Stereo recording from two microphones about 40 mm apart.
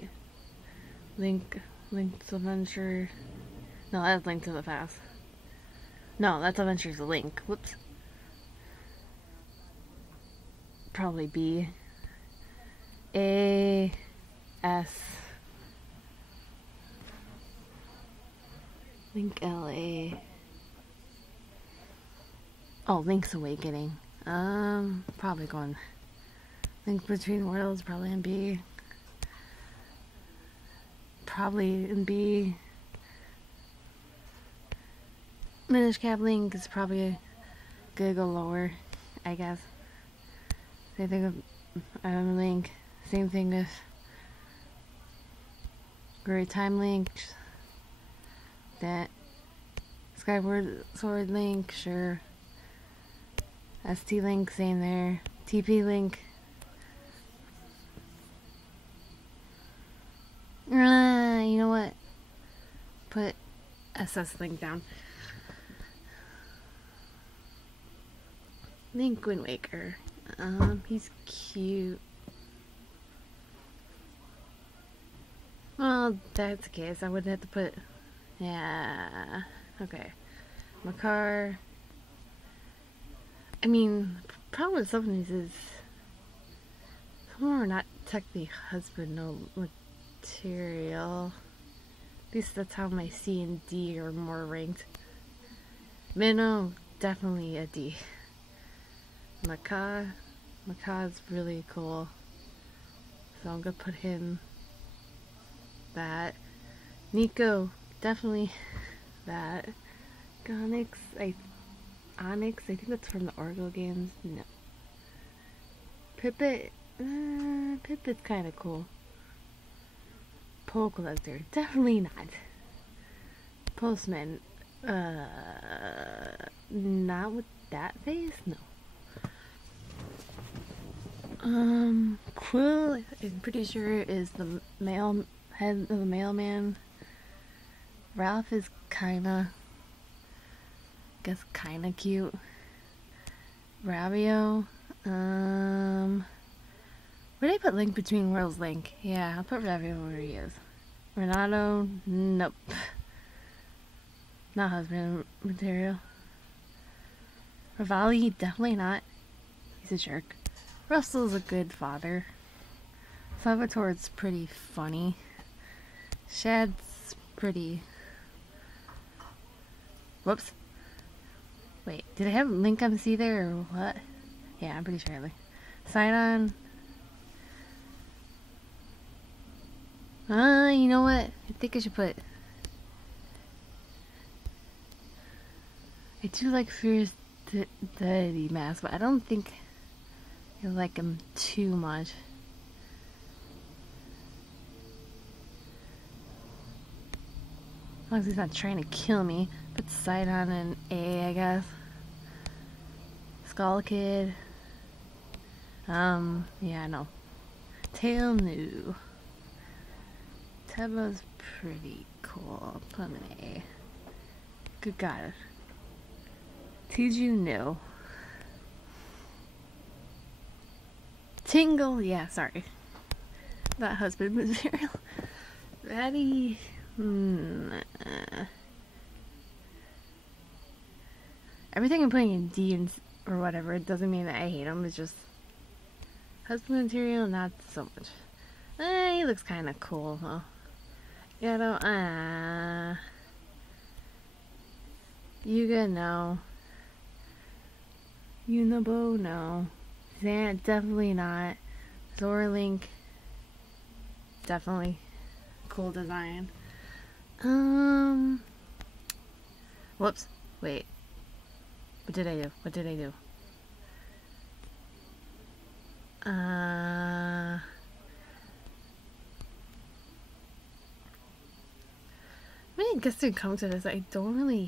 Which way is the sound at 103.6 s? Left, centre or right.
Centre.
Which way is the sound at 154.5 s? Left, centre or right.
Centre.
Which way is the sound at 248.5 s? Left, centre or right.
Right.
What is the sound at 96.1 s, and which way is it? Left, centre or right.
A woman's voice, centre.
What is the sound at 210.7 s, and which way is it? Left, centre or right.
A woman's voice, centre.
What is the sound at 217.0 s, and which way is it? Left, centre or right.
Speech, centre.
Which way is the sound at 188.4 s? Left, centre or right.
Centre.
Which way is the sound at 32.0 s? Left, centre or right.
Centre.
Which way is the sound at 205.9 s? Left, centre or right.
Centre.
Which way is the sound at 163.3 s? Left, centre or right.
Right.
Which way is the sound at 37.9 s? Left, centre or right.
Centre.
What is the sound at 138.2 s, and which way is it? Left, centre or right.
Speech, centre.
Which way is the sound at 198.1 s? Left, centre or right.
Centre.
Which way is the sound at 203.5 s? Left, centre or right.
Centre.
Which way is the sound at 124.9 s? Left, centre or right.
Right.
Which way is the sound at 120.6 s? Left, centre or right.
Right.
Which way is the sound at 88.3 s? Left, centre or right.
Centre.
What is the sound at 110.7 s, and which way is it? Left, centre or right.
Speech, right.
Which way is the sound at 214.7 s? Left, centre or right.
Centre.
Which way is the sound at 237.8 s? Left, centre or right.
Centre.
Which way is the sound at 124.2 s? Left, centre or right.
Centre.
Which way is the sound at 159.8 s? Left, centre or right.
Right.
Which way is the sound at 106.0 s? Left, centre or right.
Centre.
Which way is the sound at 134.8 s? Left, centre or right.
Right.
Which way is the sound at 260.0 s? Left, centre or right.
Centre.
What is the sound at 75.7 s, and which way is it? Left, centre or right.
A woman's voice, centre.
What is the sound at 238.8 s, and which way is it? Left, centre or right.
Speech, centre.